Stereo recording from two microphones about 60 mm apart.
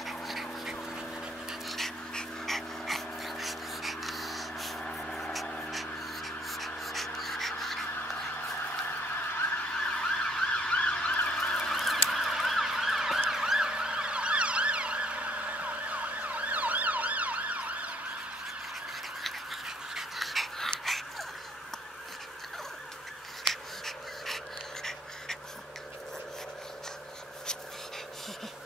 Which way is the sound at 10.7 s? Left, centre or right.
Left.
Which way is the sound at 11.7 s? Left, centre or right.
Centre.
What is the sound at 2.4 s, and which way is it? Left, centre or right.
Dog, centre.